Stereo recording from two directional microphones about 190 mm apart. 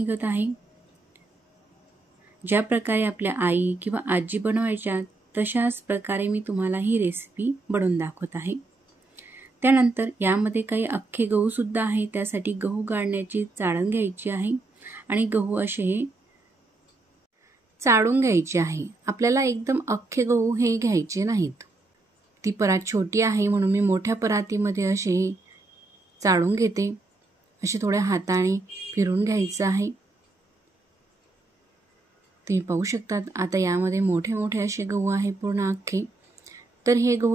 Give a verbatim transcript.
निघत आहे. ज्या प्रकारे आपल्या आई किंवा आजी बनवायच्या तशाच प्रकारे मी तुम्हाला ही रेसिपी बनवून दाखवत आहे. त्यानंतर यामध्ये काही अख्खे गहू सुद्धा आहे. त्यासाठी गहू गाळण्याची चाळण घ्यायची आहे आणि गहू असे हे चाळून घ्यायचे आहे. आपल्याला एकदम अख्खे गहू हे घ्यायचे नाहीत. ती परात छोटी आहे म्हणून मी मोठ्या परातीमध्ये असे चाळून घेते. असे थोड्या हाताने फिरून घ्यायचं आहे. तुम्ही पाहू शकतात आता यामध्ये मोठे मोठे असे गहू आहे पूर्ण अख्खे. तर हे गहू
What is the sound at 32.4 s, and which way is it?
Speech, 15° right (ahead or behind).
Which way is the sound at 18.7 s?
15° right (ahead or behind).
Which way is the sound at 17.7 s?
15° right (ahead or behind).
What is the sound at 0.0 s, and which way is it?
Speech, 10° right (ahead or behind).